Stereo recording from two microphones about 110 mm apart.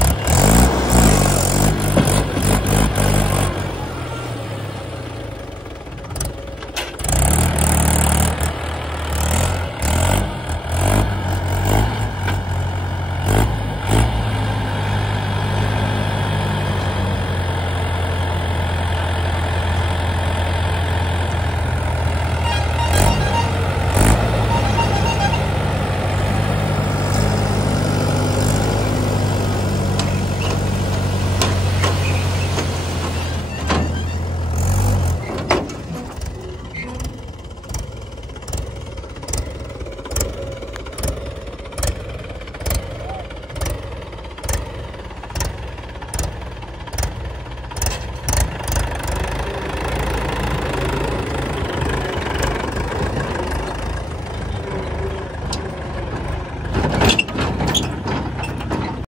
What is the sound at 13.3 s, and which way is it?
Vehicle, 10° left (ahead or behind).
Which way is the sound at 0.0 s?
20° left (ahead or behind).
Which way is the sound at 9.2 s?
Centre (ahead or behind).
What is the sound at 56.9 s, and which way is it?
Mechanisms, 10° right (ahead or behind).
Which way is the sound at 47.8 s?
10° right (ahead or behind).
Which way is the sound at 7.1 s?
15° left (ahead or behind).